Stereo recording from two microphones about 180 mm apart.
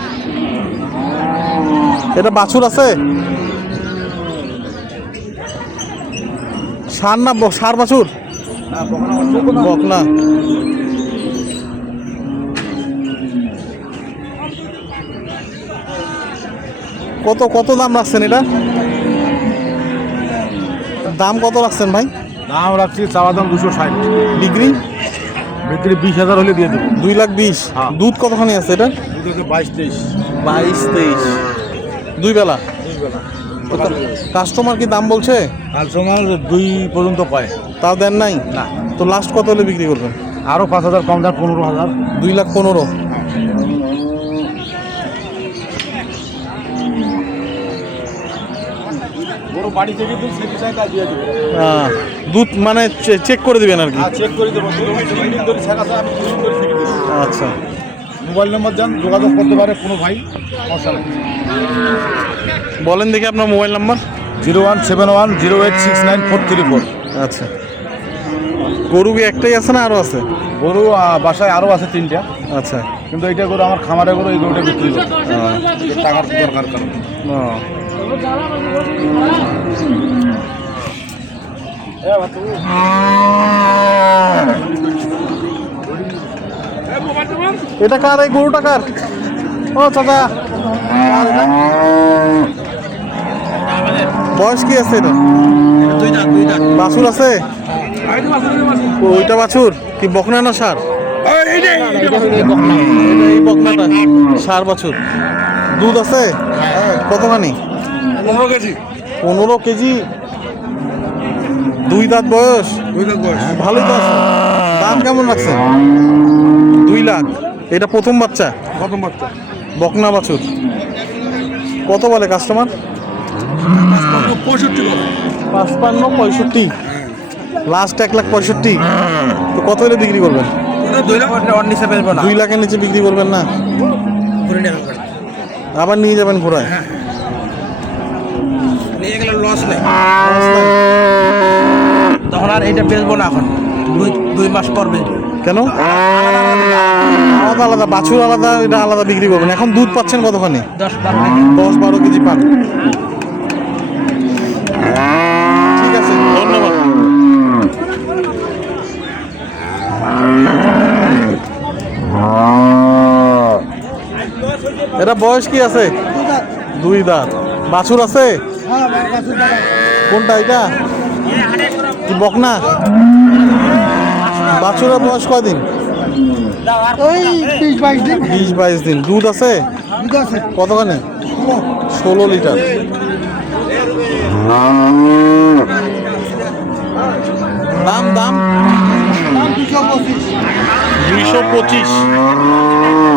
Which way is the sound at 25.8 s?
20° left (ahead or behind).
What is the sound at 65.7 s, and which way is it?
A man's voice, 80° left.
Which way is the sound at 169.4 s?
60° left (ahead or behind).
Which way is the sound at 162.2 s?
15° left (ahead or behind).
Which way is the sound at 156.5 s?
25° right (ahead or behind).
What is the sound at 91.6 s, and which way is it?
Moo, 45° left (ahead or behind).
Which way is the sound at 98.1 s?
80° left.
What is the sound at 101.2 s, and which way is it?
A man's voice, 75° left (ahead or behind).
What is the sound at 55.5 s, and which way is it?
A man's voice, 30° left (ahead or behind).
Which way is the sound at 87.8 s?
20° left (ahead or behind).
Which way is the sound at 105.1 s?
70° left (ahead or behind).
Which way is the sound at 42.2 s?
20° left (ahead or behind).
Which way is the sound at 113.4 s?
10° left (ahead or behind).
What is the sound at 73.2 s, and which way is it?
A man's voice, 20° left (ahead or behind).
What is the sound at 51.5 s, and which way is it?
Speech, 5° left (ahead or behind).